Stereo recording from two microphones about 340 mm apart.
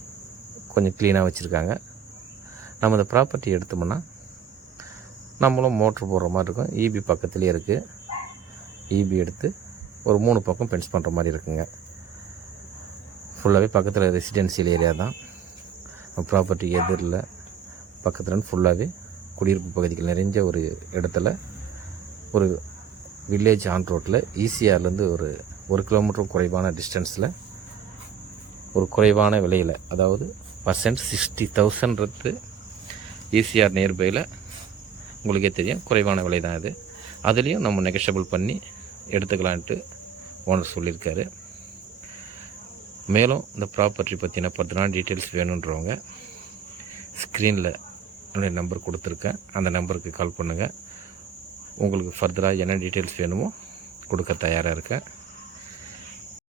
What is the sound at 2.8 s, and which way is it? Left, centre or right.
Speech, centre.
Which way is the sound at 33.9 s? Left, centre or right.
Centre.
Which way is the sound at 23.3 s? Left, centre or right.
Centre.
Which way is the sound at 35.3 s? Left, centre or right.
Centre.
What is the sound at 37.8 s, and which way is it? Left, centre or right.
Speech, centre.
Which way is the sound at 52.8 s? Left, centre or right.
Right.